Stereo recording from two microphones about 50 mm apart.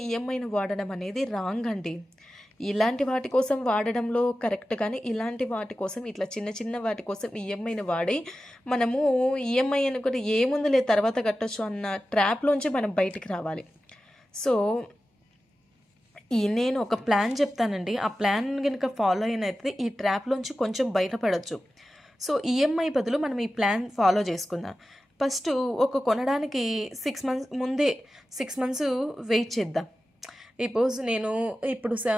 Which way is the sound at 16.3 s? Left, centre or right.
Centre.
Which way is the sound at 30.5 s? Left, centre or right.
Centre.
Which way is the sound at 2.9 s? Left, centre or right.
Centre.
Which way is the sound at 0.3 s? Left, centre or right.
Centre.